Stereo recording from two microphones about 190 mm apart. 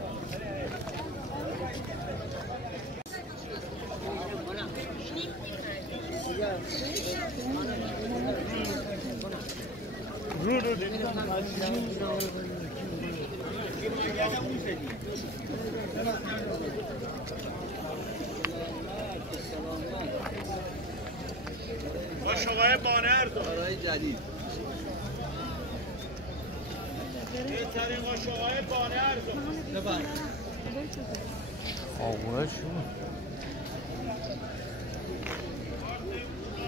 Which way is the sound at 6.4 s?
60° left (ahead or behind).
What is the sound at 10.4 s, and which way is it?
Run, 60° left (ahead or behind).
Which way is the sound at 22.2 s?
60° right (ahead or behind).